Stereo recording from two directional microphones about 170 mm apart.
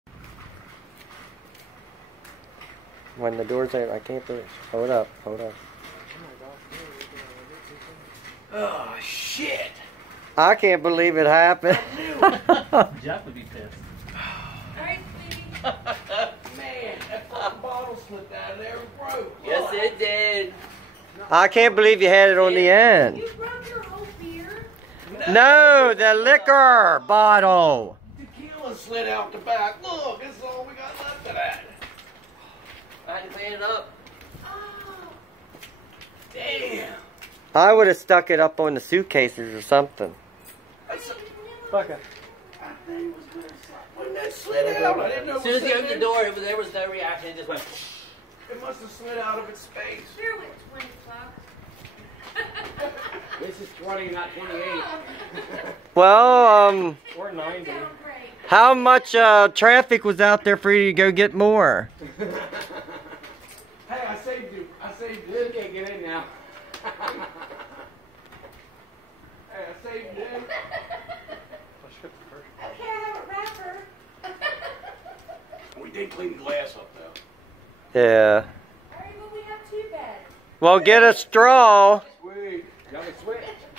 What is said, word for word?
When the doors are, I can't do it. Hold up, hold up. Oh, shit! I can't believe it happened. Jeff would be pissed. Alright, sweetie. Man, that fucking bottle slipped out of there and broke. Yes, it did. I can't believe you had it on the end. You broke your whole beer? No, no the liquor bottle. Tequila slid out the back. Look, this is all we got left of that. I had to clean it up. Oh. Damn. I would have stuck it up on the suitcases or something. Fuck it. That thing was gonna slide. When that slid out, I didn't know. As soon as he opened the door, it was, there was no reaction. It just went. It must have slid out of its space. Sure went twenty bucks. This is twenty, not twenty-eight. Well, um. Or ninety. How much uh, traffic was out there for you to go get more? Hey, I saved you. I saved you. You can't get in now. Hey, I saved you. Okay, I have a wrapper. We did clean the glass up, though. Yeah. Alright, well, we have two beds. Well, get a straw. Sweet. You have a switch?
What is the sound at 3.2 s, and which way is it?
Speech, 20° right (ahead or behind).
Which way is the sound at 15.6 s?
Centre (ahead or behind).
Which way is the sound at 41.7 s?
10° right (ahead or behind).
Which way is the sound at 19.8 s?
15° left (ahead or behind).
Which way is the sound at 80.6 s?
5° left (ahead or behind).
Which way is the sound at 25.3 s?
10° right (ahead or behind).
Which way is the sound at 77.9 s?
Centre (ahead or behind).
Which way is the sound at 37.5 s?
20° right (ahead or behind).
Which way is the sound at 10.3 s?
15° right (ahead or behind).